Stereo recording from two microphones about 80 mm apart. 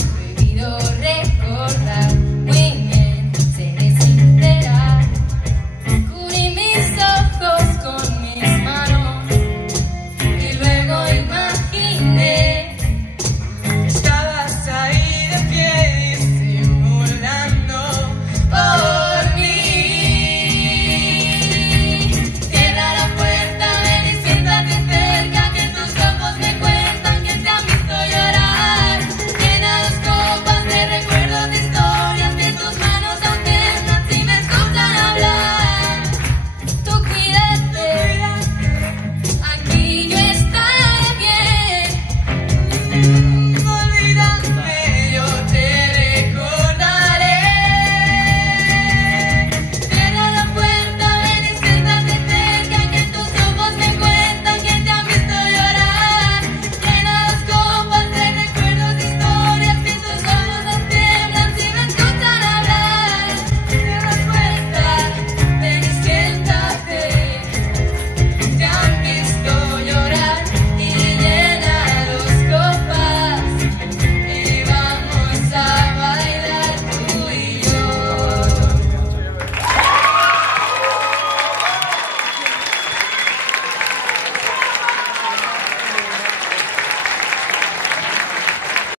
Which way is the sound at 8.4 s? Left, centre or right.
Right.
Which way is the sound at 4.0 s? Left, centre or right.
Centre.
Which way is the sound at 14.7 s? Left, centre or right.
Right.